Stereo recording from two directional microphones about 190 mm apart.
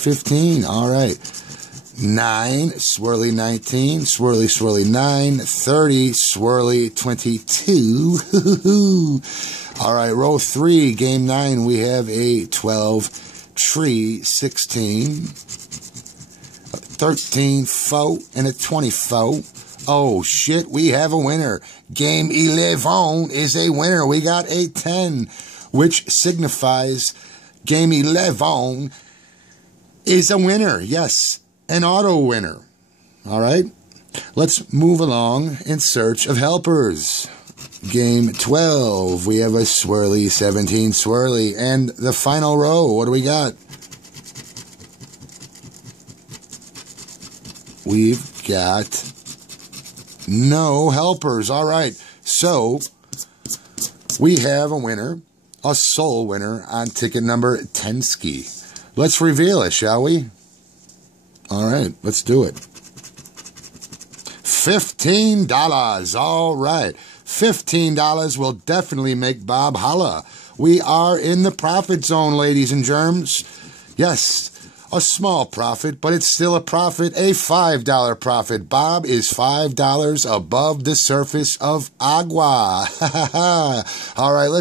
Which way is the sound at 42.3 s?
30° right (ahead or behind).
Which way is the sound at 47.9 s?
35° right (ahead or behind).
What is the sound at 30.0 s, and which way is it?
Speech, 35° right (ahead or behind).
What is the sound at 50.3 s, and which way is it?
Speech, 35° right (ahead or behind).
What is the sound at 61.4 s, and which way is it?
Speech, 30° right (ahead or behind).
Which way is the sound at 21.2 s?
30° right (ahead or behind).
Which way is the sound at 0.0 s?
35° right (ahead or behind).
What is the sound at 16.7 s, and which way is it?
Speech, 35° right (ahead or behind).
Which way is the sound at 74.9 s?
35° right (ahead or behind).